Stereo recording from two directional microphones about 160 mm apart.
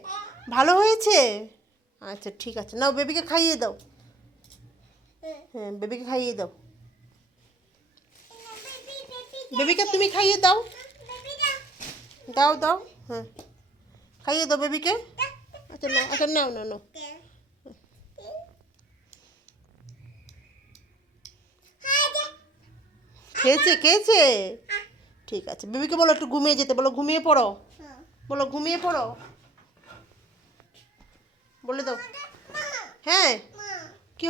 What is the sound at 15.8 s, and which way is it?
A woman's voice, 70° left (ahead or behind).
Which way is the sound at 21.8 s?
55° left (ahead or behind).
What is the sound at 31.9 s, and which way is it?
Babbling, 20° left (ahead or behind).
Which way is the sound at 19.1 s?
45° left (ahead or behind).